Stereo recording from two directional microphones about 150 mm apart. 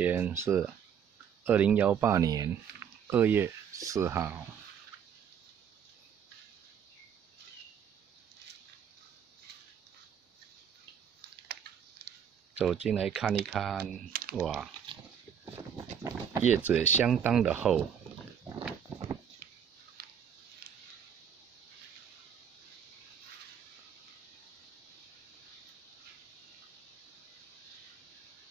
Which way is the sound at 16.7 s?
10° right (ahead or behind).